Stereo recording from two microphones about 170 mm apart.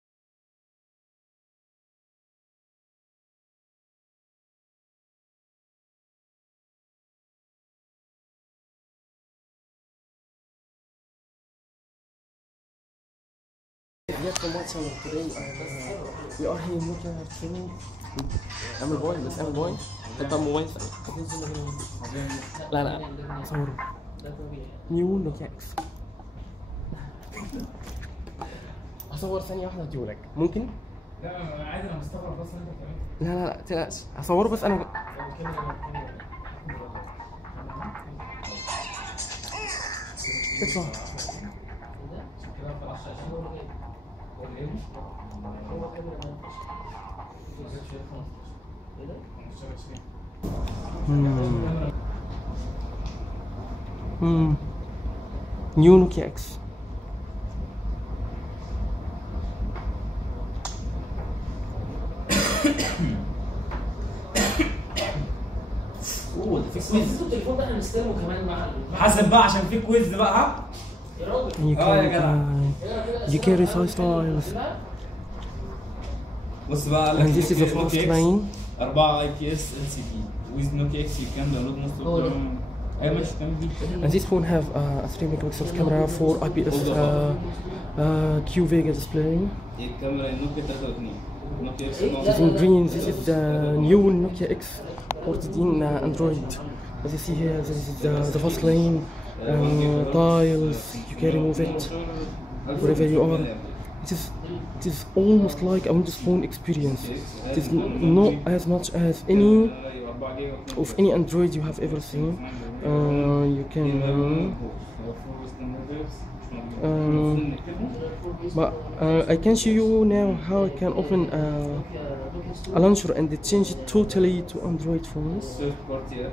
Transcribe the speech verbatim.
Jetzt from watching today, uh, we are here looking at training. I'm going, بس I'm going. أنت موين. لا لا. صور. New Nokia. أصور ثانية واحدة أجيولك. ممكن؟ لا عادي أنا مستغرب بس أنت كمان. لا لا لا تلاش. أصوره بس أنا. اطلع. Hmm. Hmm. New Nokia X. اوه ده في كويز. التليفون ده احنا بنستلمه كمان مع حسب بقى عشان في كويز بقى ها؟ يا راجل. اه يا جدع. You carry five styles. بص بقى and this is the first line. أربعة I P S L C D. With Nokia X you can download most of them. And this phone have uh, a three megapixel camera, four I P S uh, uh, Q Vega display. This in green. This is the new Nokia X ported in uh, Android. As you see here, this is the, the first lane. Um, tiles. You can remove it wherever you are. It is, it is almost like a Windows Phone experience. It is not as much as any of any Android you have ever seen. Uh, you can, uh, um, but uh, I can show you now how I can open uh, a launcher and change it totally to Android phones.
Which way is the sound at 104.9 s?
Centre (ahead or behind).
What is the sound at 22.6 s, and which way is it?
Speech, 30° left (ahead or behind).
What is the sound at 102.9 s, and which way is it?
Speech, centre (ahead or behind).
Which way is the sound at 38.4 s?
10° left (ahead or behind).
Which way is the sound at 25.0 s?
15° left (ahead or behind).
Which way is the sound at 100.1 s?
5° left (ahead or behind).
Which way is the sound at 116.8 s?
Centre (ahead or behind).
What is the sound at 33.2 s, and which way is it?
Speech, 20° left (ahead or behind).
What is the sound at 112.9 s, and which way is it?
Speech, centre (ahead or behind).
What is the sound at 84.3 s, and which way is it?
Speech, 5° left (ahead or behind).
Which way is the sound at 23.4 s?
15° left (ahead or behind).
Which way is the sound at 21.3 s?
10° left (ahead or behind).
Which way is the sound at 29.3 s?
30° left (ahead or behind).